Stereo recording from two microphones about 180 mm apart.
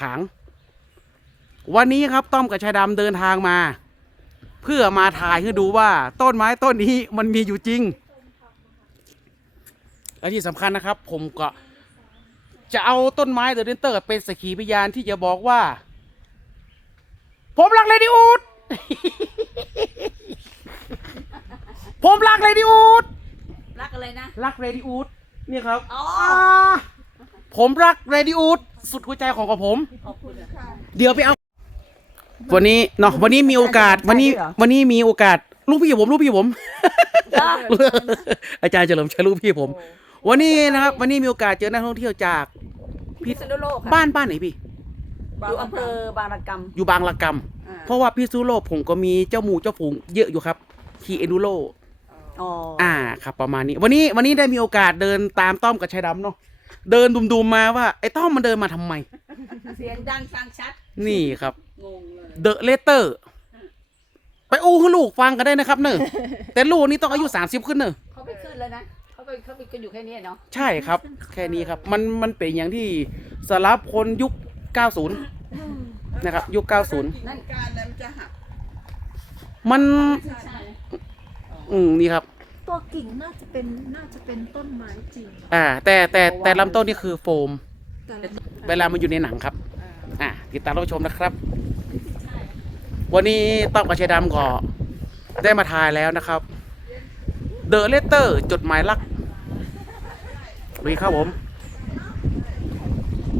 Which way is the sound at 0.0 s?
Centre (ahead or behind).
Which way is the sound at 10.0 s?
35° left (ahead or behind).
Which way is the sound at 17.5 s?
5° left (ahead or behind).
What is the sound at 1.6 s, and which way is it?
Speech, centre (ahead or behind).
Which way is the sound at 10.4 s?
15° left (ahead or behind).